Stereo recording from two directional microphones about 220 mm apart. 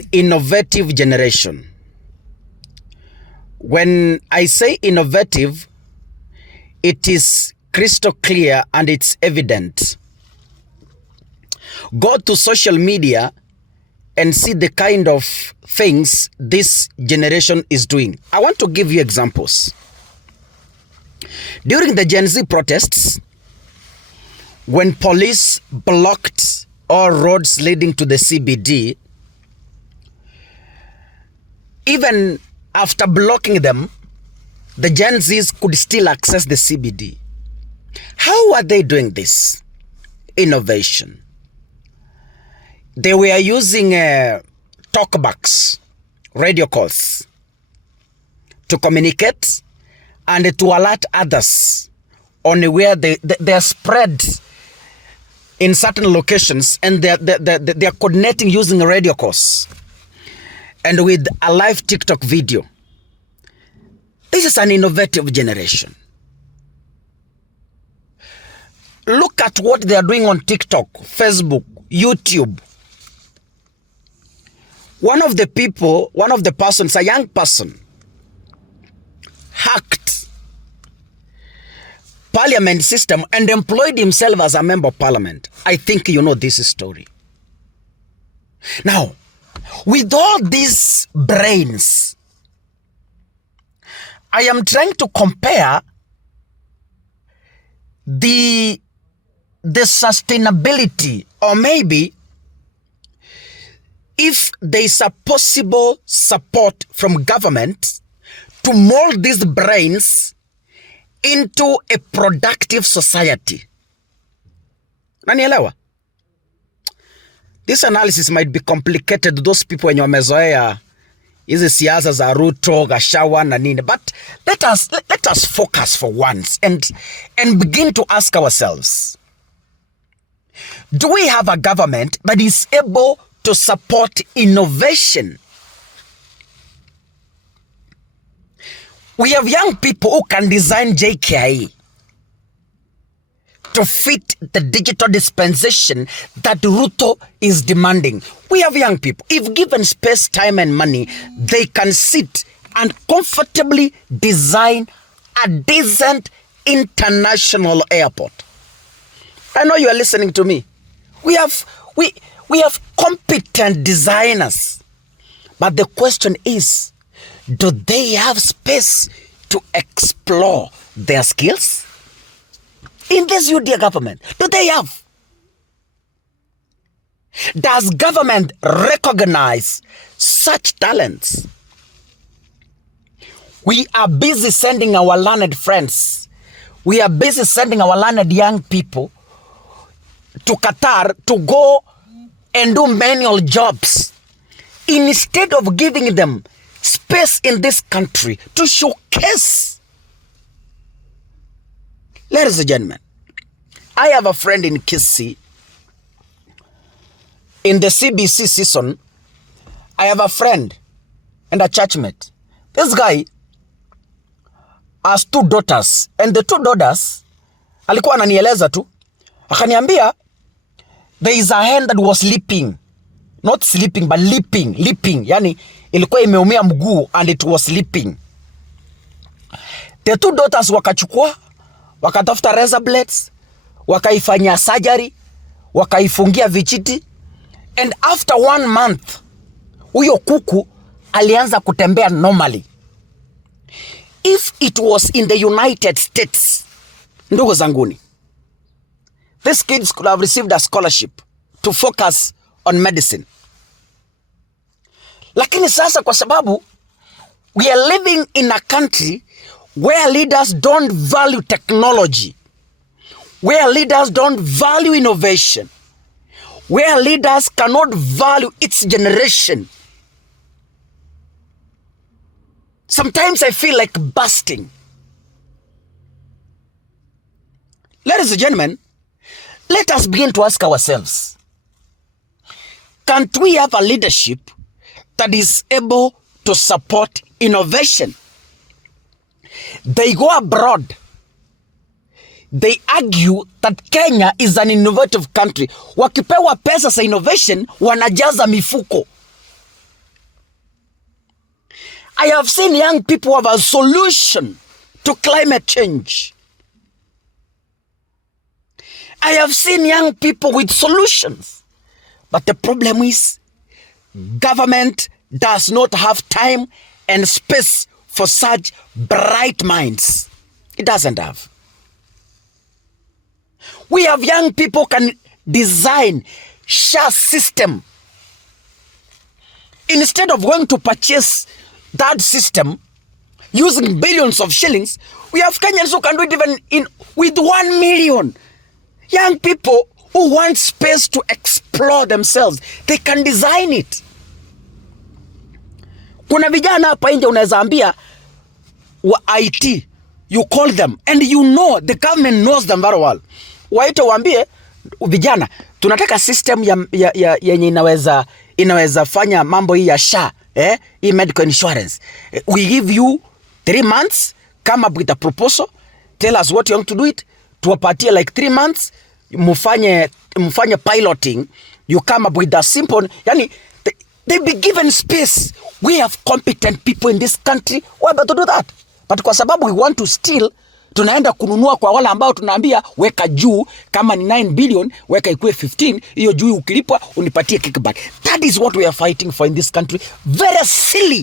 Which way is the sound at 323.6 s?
20° left (ahead or behind).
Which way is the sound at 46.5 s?
35° left (ahead or behind).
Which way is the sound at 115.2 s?
50° left (ahead or behind).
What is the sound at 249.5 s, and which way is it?
Speech, 15° left (ahead or behind).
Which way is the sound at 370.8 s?
25° left (ahead or behind).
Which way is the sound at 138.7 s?
30° left (ahead or behind).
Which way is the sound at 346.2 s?
25° left (ahead or behind).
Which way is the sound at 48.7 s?
35° left (ahead or behind).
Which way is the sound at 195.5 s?
25° left (ahead or behind).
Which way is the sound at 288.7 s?
25° left (ahead or behind).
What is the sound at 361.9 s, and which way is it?
Speech, 40° left (ahead or behind).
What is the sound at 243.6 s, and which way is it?
Speech, 25° left (ahead or behind).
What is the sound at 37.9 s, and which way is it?
Gasp, 35° left (ahead or behind).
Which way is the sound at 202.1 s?
35° left (ahead or behind).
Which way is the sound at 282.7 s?
25° left (ahead or behind).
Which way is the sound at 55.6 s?
35° left (ahead or behind).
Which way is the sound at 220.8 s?
20° left (ahead or behind).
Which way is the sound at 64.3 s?
45° left (ahead or behind).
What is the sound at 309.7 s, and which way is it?
Speech, 30° left (ahead or behind).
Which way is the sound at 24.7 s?
35° left (ahead or behind).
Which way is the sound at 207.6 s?
20° left (ahead or behind).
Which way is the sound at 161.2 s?
30° left (ahead or behind).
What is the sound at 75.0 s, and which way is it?
Speech, 40° left (ahead or behind).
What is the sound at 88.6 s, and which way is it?
Speech, 35° left (ahead or behind).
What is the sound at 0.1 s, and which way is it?
Speech, 35° left (ahead or behind).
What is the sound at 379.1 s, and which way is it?
Speech, 15° left (ahead or behind).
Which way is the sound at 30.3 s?
40° left (ahead or behind).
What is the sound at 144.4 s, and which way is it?
Speech, 55° left (ahead or behind).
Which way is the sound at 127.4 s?
35° left (ahead or behind).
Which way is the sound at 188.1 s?
25° left (ahead or behind).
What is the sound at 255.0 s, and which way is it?
A man's voice, 20° left (ahead or behind).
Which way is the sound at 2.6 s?
35° left (ahead or behind).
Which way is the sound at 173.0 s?
30° left (ahead or behind).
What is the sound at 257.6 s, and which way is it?
Speech, 20° left (ahead or behind).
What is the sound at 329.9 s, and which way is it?
Speech, 25° left (ahead or behind).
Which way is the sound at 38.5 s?
40° left (ahead or behind).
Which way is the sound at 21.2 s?
35° left (ahead or behind).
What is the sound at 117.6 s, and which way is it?
Speech, 40° left (ahead or behind).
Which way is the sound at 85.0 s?
50° left (ahead or behind).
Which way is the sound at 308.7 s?
35° left (ahead or behind).